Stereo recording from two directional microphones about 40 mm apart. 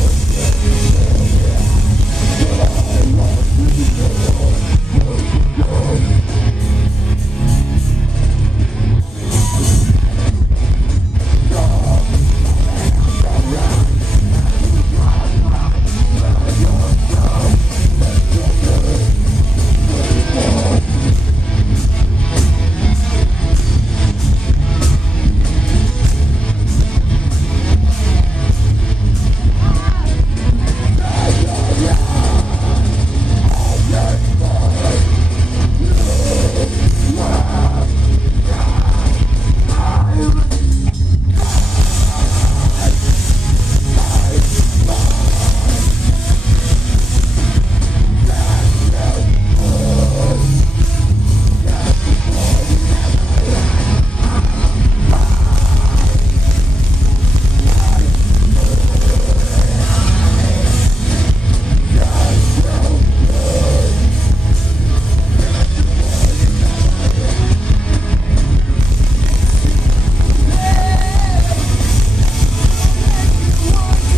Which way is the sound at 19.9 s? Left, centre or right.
Left.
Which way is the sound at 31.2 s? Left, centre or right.
Left.